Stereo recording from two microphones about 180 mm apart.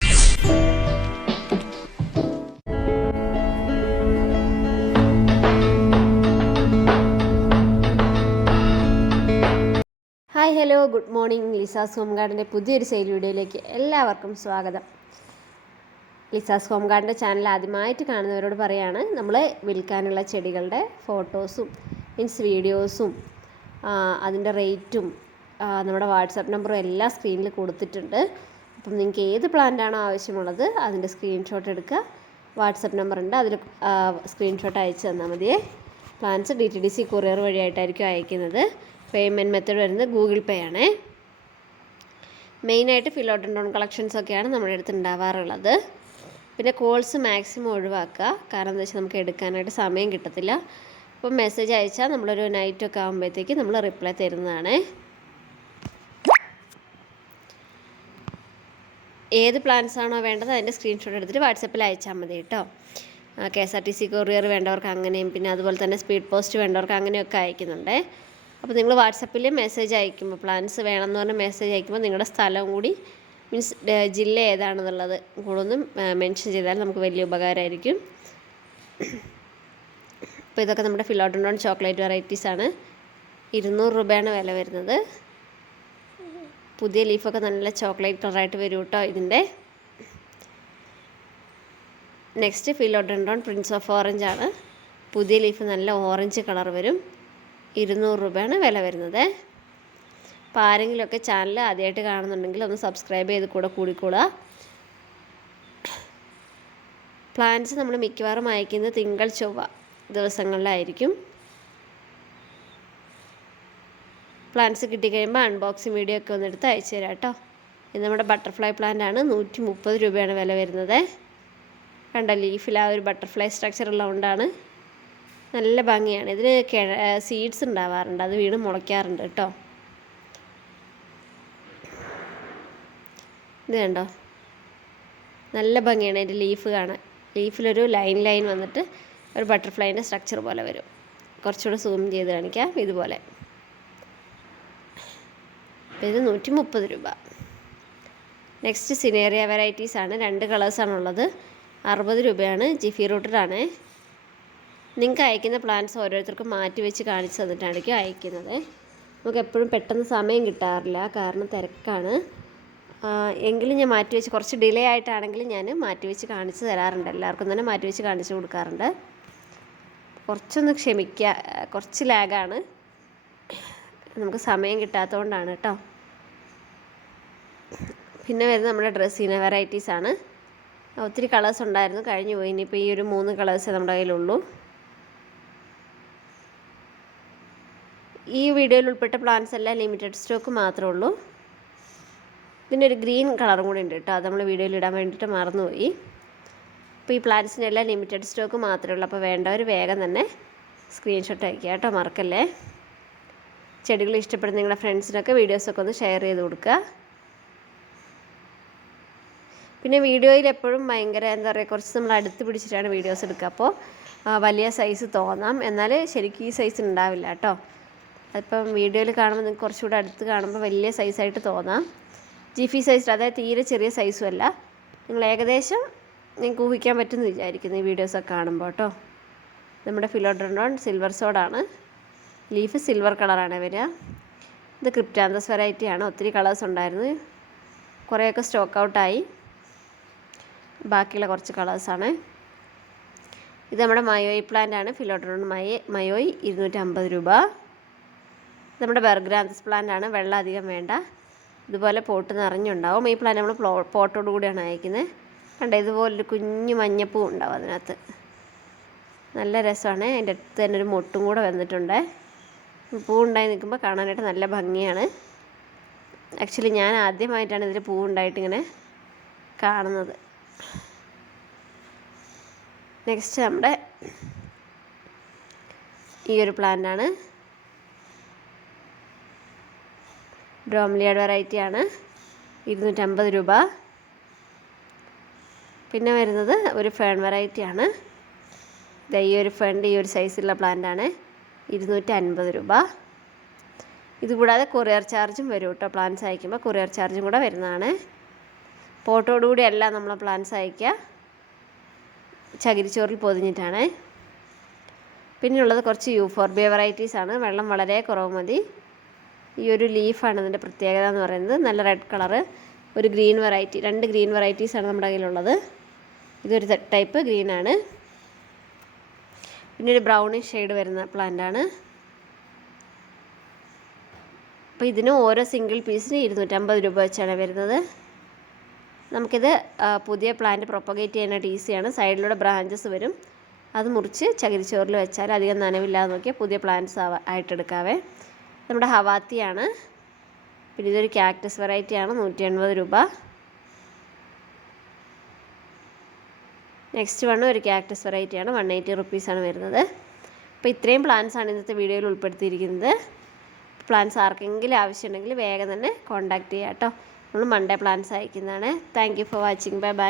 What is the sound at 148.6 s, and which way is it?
A woman's voice, 20° right (ahead or behind).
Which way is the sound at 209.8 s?
20° right (ahead or behind).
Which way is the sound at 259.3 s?
20° right (ahead or behind).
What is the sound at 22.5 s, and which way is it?
A woman's voice, 25° right (ahead or behind).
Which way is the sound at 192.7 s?
25° right (ahead or behind).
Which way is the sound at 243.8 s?
20° right (ahead or behind).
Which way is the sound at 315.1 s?
20° right (ahead or behind).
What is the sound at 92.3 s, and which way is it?
A woman's voice, 25° right (ahead or behind).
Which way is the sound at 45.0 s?
20° right (ahead or behind).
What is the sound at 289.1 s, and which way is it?
A woman's voice, 20° right (ahead or behind).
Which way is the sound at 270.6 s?
20° right (ahead or behind).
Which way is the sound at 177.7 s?
20° right (ahead or behind).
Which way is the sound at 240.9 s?
20° right (ahead or behind).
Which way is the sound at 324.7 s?
25° right (ahead or behind).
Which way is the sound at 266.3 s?
20° right (ahead or behind).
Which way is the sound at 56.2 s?
60° right (ahead or behind).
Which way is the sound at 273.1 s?
20° right (ahead or behind).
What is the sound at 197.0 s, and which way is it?
A woman's voice, 25° right (ahead or behind).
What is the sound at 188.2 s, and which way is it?
A woman's voice, 25° right (ahead or behind).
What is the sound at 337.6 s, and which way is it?
A woman's voice, 20° right (ahead or behind).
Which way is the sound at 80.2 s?
20° right (ahead or behind).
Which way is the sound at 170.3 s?
20° right (ahead or behind).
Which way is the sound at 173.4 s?
20° right (ahead or behind).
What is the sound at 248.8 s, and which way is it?
A woman's voice, 20° right (ahead or behind).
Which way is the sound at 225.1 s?
25° right (ahead or behind).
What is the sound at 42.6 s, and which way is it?
A woman's voice, 25° right (ahead or behind).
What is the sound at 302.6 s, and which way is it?
A woman's voice, 20° right (ahead or behind).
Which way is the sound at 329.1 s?
25° right (ahead or behind).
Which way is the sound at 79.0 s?
15° right (ahead or behind).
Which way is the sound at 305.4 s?
20° right (ahead or behind).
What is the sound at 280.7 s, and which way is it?
A woman's voice, 20° right (ahead or behind).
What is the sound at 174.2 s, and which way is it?
A woman's voice, 20° right (ahead or behind).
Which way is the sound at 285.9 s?
20° right (ahead or behind).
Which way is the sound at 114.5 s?
20° right (ahead or behind).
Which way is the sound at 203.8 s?
20° right (ahead or behind).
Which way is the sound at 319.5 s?
20° right (ahead or behind).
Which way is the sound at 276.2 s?
20° right (ahead or behind).